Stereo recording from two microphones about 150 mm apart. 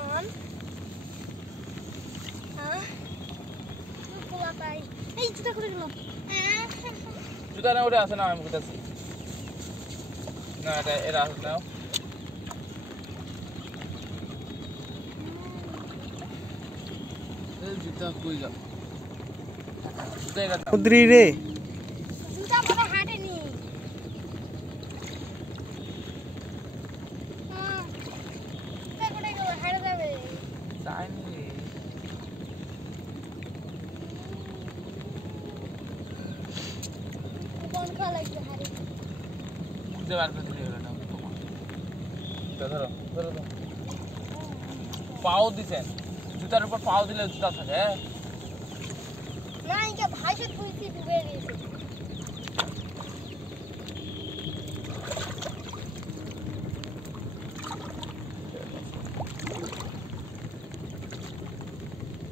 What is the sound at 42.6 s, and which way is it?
Speech, 20° right (ahead or behind).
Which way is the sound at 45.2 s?
Centre (ahead or behind).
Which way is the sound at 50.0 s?
20° right (ahead or behind).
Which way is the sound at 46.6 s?
10° right (ahead or behind).